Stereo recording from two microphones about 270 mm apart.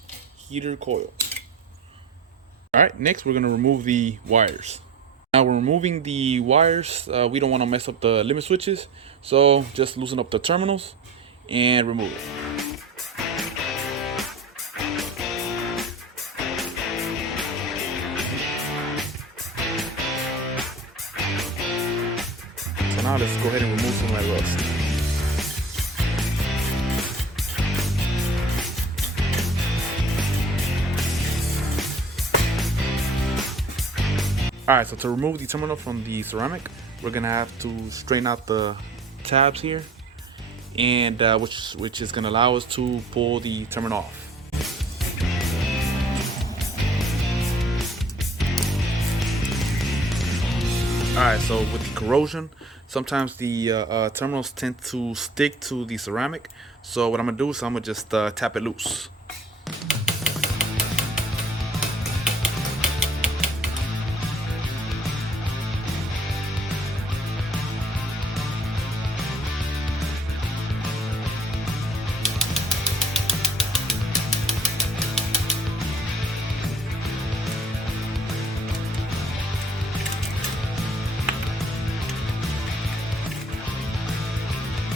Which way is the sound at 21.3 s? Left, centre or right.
Centre.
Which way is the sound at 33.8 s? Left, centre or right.
Centre.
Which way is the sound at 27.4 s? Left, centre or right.
Centre.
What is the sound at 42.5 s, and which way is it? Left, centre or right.
Speech, centre.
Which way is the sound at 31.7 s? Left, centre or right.
Centre.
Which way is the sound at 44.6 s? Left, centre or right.
Centre.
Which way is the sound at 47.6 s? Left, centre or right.
Centre.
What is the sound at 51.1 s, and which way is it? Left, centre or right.
Speech, centre.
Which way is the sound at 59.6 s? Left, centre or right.
Centre.